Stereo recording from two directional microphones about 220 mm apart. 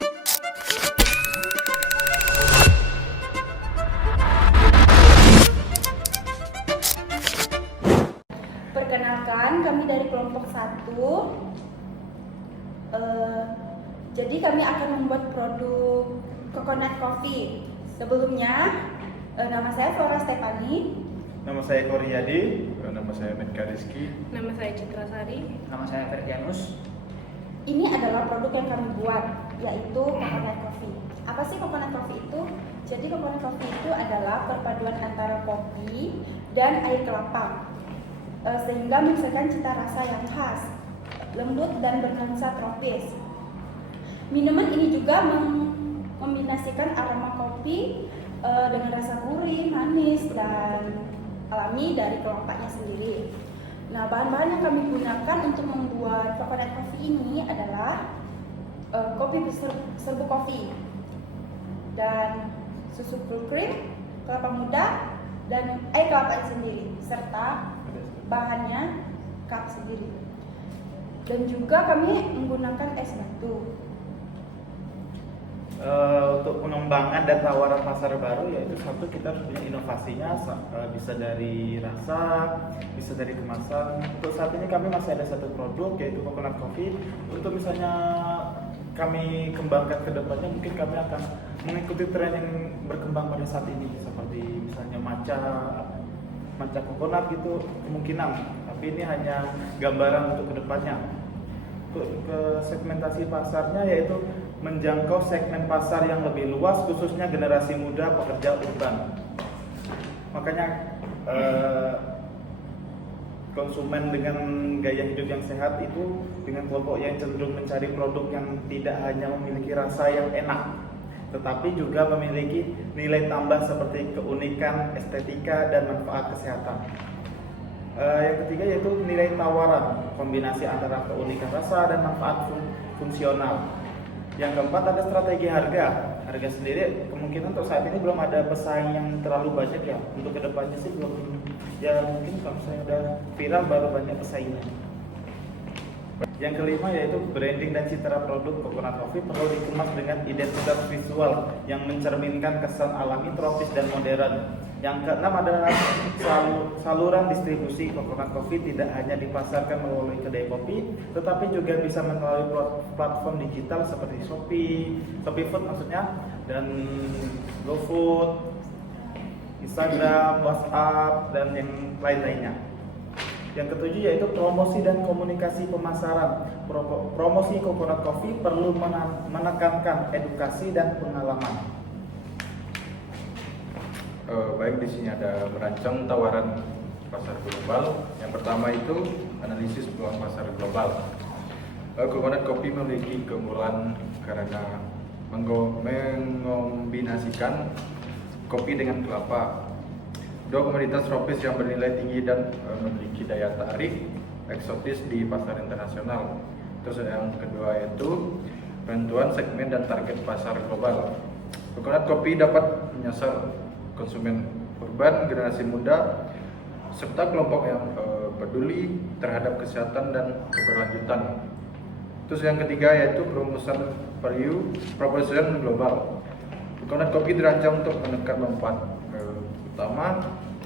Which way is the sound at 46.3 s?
20° right (ahead or behind).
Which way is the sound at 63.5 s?
20° right (ahead or behind).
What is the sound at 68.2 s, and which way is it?
A woman's voice, 20° right (ahead or behind).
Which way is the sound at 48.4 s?
20° right (ahead or behind).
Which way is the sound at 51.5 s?
20° right (ahead or behind).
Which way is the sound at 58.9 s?
20° right (ahead or behind).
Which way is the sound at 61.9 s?
20° right (ahead or behind).